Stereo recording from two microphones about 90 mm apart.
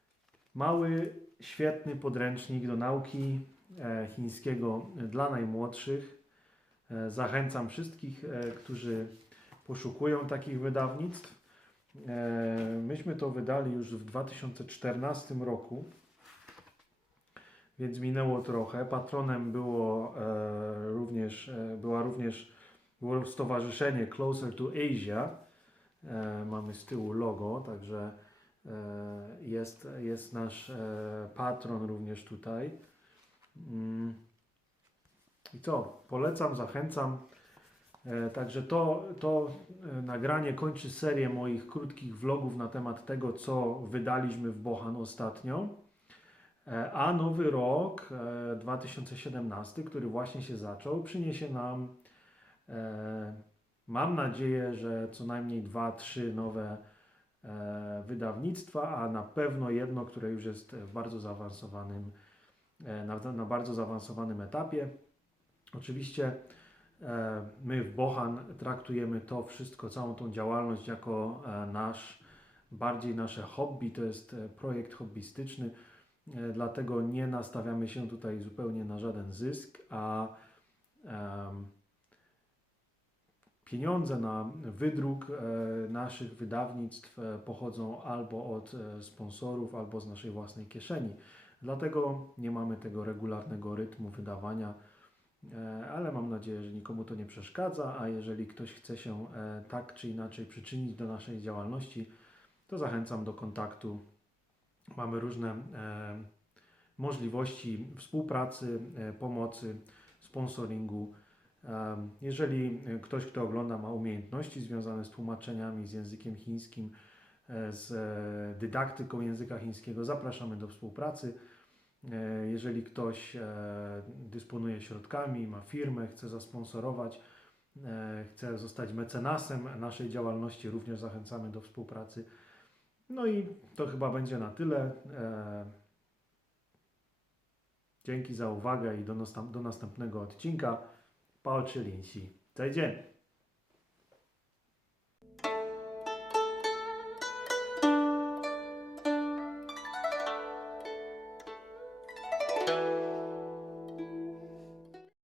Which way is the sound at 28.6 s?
40° left (ahead or behind).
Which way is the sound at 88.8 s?
5° left (ahead or behind).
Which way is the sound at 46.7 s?
15° left (ahead or behind).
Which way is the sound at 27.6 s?
30° left (ahead or behind).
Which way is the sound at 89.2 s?
15° left (ahead or behind).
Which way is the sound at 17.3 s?
15° left (ahead or behind).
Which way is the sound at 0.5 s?
5° left (ahead or behind).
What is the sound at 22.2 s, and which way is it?
Speech, 20° left (ahead or behind).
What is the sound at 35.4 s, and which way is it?
Speech, 15° left (ahead or behind).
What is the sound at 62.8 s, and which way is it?
Speech, 10° left (ahead or behind).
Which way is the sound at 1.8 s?
15° left (ahead or behind).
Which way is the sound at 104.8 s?
15° left (ahead or behind).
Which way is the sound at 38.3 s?
10° left (ahead or behind).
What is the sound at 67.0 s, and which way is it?
Speech, 15° left (ahead or behind).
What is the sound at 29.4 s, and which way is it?
Speech, 25° left (ahead or behind).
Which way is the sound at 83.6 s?
15° left (ahead or behind).